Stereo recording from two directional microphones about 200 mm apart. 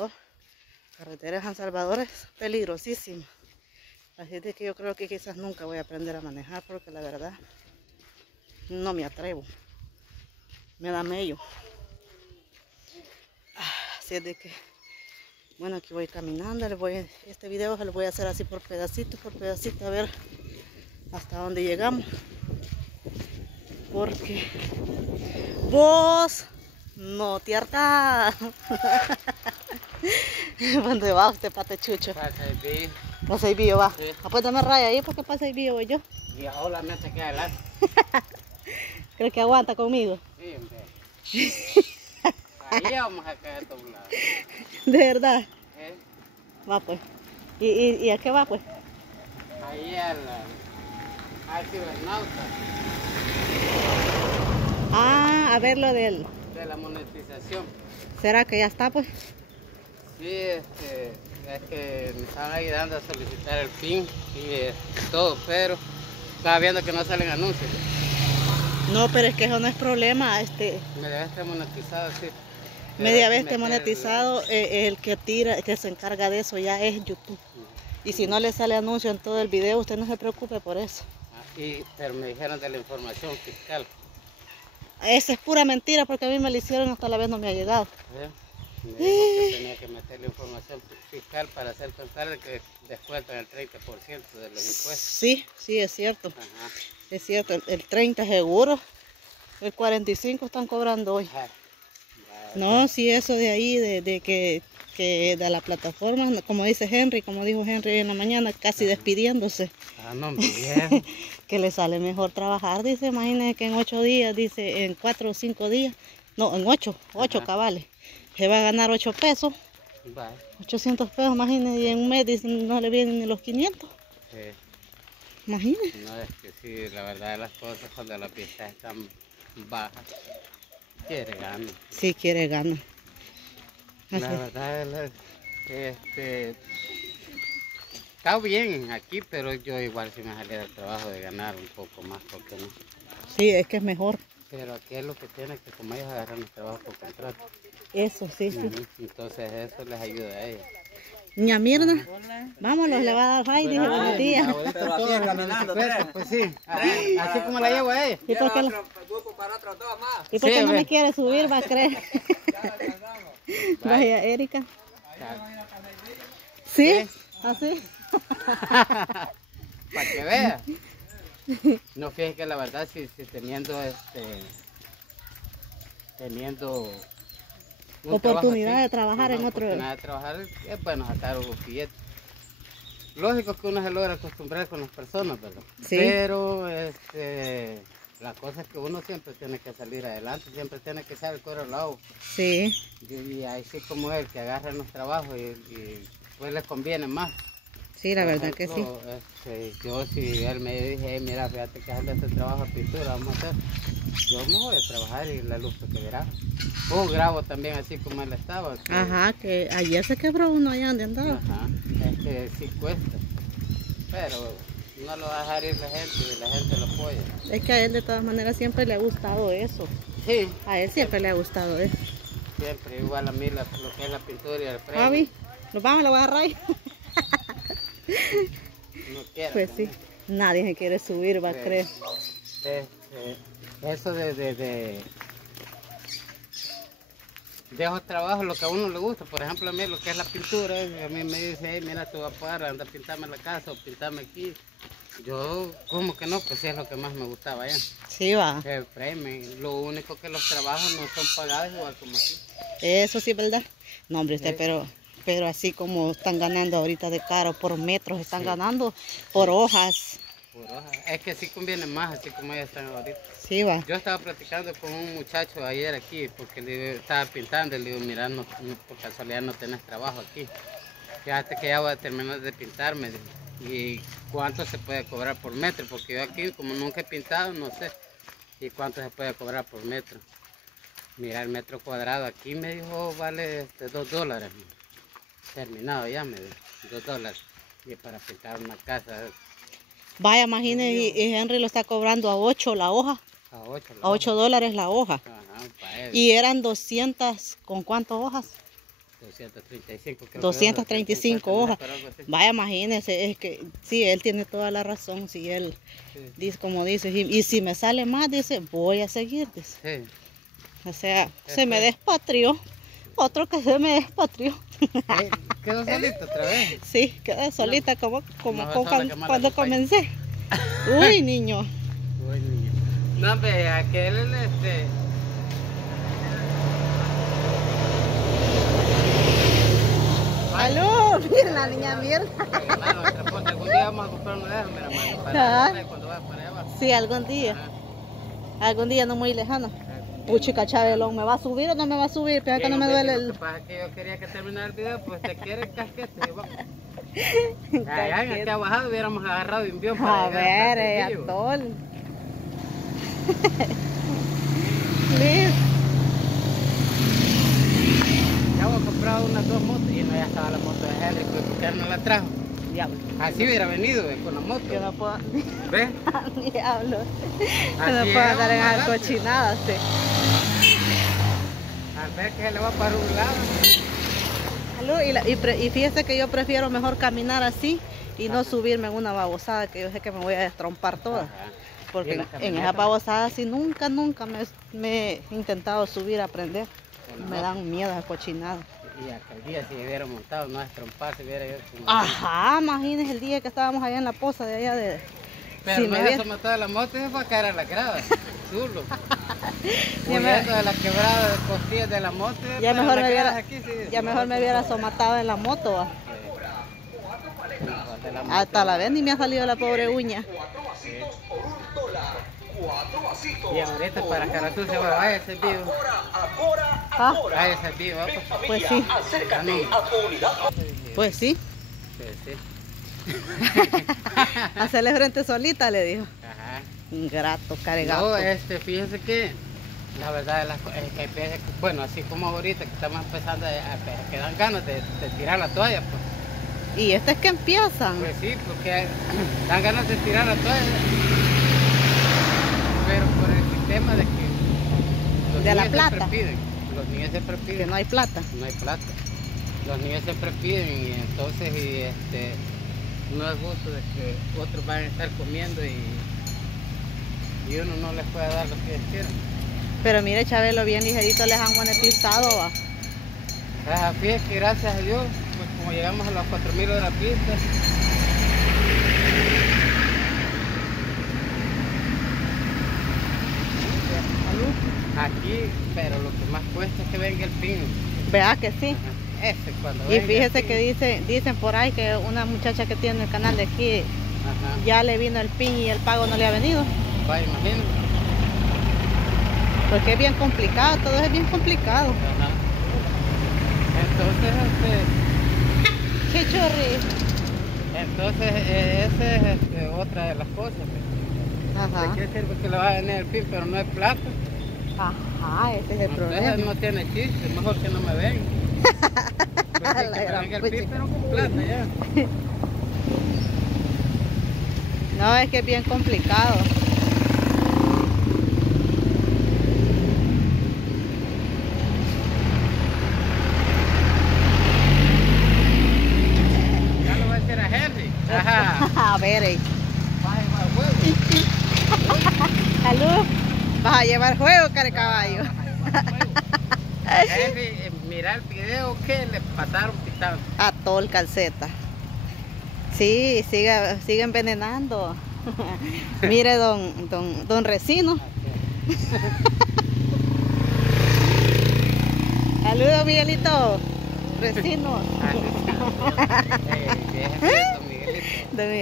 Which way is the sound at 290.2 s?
40° right (ahead or behind).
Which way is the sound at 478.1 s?
5° left (ahead or behind).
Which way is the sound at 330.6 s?
20° right (ahead or behind).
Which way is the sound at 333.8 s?
5° right (ahead or behind).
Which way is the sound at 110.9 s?
40° right (ahead or behind).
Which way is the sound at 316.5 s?
30° right (ahead or behind).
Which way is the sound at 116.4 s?
45° right (ahead or behind).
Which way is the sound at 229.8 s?
40° right (ahead or behind).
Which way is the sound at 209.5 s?
55° right (ahead or behind).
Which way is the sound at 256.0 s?
45° right (ahead or behind).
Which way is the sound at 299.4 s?
5° left (ahead or behind).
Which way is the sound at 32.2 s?
20° left (ahead or behind).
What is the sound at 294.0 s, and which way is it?
Speech, 35° right (ahead or behind).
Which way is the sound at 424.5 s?
15° left (ahead or behind).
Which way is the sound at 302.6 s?
45° right (ahead or behind).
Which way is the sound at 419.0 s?
40° right (ahead or behind).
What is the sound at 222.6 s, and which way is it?
Speech, 5° left (ahead or behind).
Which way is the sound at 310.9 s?
45° right (ahead or behind).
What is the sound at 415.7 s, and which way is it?
Speech, 40° right (ahead or behind).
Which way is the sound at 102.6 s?
45° right (ahead or behind).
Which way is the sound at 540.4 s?
10° left (ahead or behind).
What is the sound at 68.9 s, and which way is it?
Speech, 35° right (ahead or behind).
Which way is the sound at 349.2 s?
5° right (ahead or behind).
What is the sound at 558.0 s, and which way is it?
Vehicle, 10° left (ahead or behind).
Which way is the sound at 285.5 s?
10° left (ahead or behind).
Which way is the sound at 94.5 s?
45° right (ahead or behind).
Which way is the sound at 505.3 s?
15° left (ahead or behind).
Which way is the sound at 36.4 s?
15° left (ahead or behind).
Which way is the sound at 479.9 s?
5° left (ahead or behind).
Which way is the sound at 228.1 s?
50° right (ahead or behind).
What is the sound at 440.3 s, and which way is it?
Vehicle, 50° right (ahead or behind).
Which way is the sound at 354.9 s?
55° right (ahead or behind).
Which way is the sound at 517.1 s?
5° right (ahead or behind).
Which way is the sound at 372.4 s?
10° right (ahead or behind).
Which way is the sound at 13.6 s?
5° right (ahead or behind).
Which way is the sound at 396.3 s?
20° right (ahead or behind).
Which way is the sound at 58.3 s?
45° right (ahead or behind).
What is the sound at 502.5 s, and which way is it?
Speech, 10° right (ahead or behind).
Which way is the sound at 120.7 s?
40° right (ahead or behind).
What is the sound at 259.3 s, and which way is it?
Speech, 45° right (ahead or behind).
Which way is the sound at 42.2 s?
45° right (ahead or behind).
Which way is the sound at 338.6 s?
25° right (ahead or behind).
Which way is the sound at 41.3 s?
40° right (ahead or behind).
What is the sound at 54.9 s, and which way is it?
Speech, 35° right (ahead or behind).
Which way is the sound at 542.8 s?
10° left (ahead or behind).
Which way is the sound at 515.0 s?
5° left (ahead or behind).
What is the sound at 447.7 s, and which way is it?
Speech, 15° left (ahead or behind).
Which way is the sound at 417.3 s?
15° right (ahead or behind).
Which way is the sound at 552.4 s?
5° left (ahead or behind).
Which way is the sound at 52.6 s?
65° left (ahead or behind).